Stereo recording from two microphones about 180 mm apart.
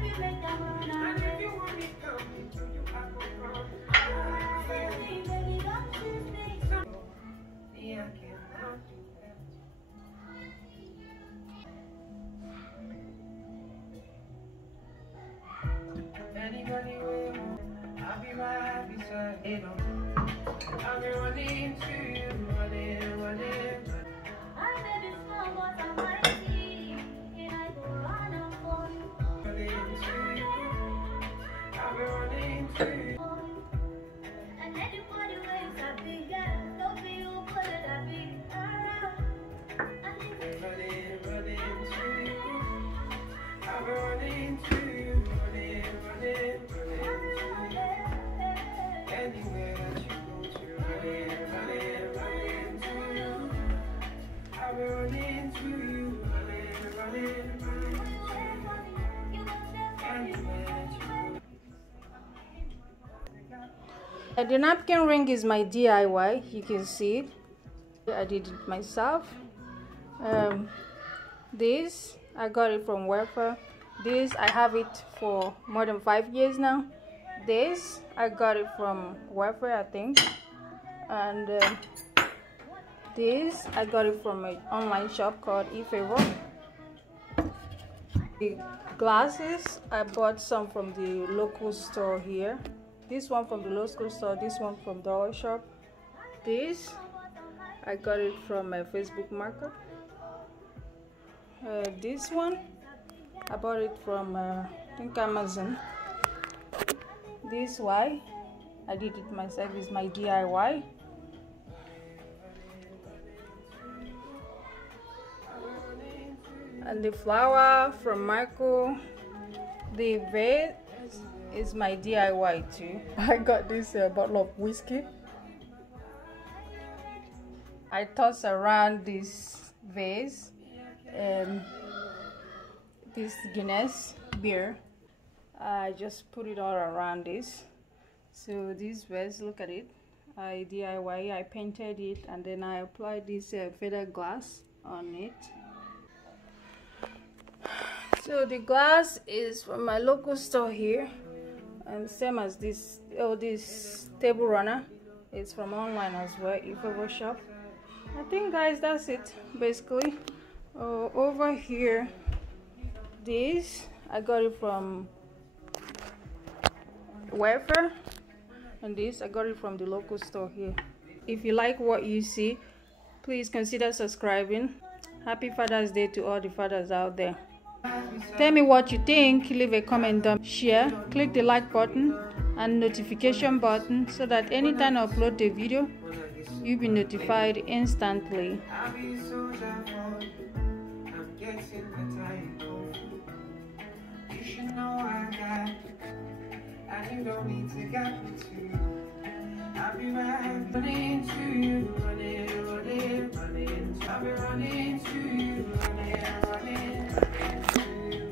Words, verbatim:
Anybody will, I'll be right beside you. I'll be running to you, running, running. I never small, but I'm mighty, and I go run and fall. Running to you, I'll be running to you. And anybody waves at me, yeah, don't be you, put it at me. Running, running to you, I'll be running to you. Anywhere that you go to, running, running, running to you. I'll be running to you, running, running, running to you. Anywhere that you go. The napkin ring is my D I Y. You can see it. I did it myself. Um, this I got it from Welfare. This I have it for more than five years now. This I got it from Welfare, I think, and uh, this I got it from an online shop called eFavor. The glasses I bought some from the local store here. This one from the local store, this one from Dollar Shop. This I got it from a Facebook Market. Uh, this one I bought it from uh, I think Amazon. This Y, I did it myself, is my D I Y. And the flower from Marco. The vase is my D I Y too. I got this uh, bottle of whiskey. I toss around this vase, um, this Guinness beer. I just put it all around this. So this vase, look at it. I D I Y, I painted it, and then I applied this uh, feather glass on it. So the glass is from my local store here, and same as this. Oh, this table runner is from online as well, eFavor shop. I think, guys, that's it basically. Uh, over here, this I got it from Welfare, and this I got it from the local store here. If you like what you see, please consider subscribing. Happy Father's Day to all the fathers out there. Tell me what you think. Leave a comment down, share, click the like button and notification button so that anytime I upload the video, you'll be notified instantly. You don't need to get me to. I'll be running to you, running, running, running. I'll be running to you, running, running.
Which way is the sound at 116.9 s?
5° right (ahead or behind).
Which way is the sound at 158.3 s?
10° right (ahead or behind).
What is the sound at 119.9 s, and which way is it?
Speech, centre (ahead or behind).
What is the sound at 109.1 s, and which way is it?
A woman's voice, 10° left (ahead or behind).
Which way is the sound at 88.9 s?
Centre (ahead or behind).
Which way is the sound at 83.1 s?
15° right (ahead or behind).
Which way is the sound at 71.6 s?
Centre (ahead or behind).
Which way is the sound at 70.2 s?
5° right (ahead or behind).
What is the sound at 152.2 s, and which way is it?
Speech, 5° right (ahead or behind).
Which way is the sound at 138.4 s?
Centre (ahead or behind).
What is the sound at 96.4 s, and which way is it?
A woman's voice, 5° left (ahead or behind).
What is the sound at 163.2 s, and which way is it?
A woman's voice, centre (ahead or behind).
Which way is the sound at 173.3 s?
5° left (ahead or behind).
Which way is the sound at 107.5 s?
10° left (ahead or behind).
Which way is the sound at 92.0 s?
Centre (ahead or behind).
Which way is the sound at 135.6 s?
5° left (ahead or behind).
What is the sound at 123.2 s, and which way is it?
A woman's voice, 20° left (ahead or behind).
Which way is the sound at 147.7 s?
5° left (ahead or behind).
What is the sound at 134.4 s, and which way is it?
A woman's voice, 25° left (ahead or behind).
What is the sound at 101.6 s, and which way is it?
A woman's voice, centre (ahead or behind).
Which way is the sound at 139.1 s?
Centre (ahead or behind).